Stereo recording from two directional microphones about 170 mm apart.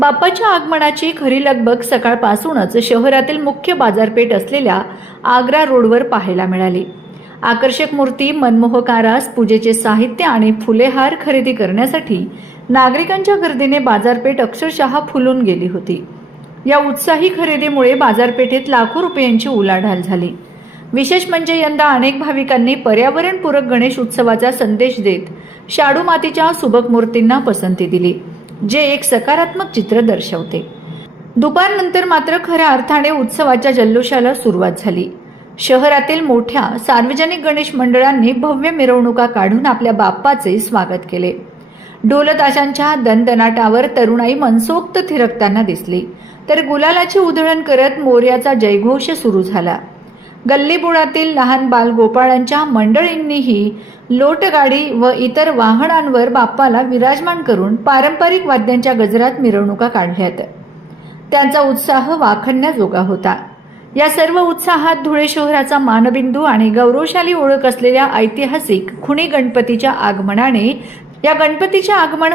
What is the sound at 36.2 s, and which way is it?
A woman's voice, 15° right (ahead or behind).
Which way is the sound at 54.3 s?
20° right (ahead or behind).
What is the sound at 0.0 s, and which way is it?
A woman's voice, 10° right (ahead or behind).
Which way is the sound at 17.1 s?
10° right (ahead or behind).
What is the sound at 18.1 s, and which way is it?
A woman's voice, 15° right (ahead or behind).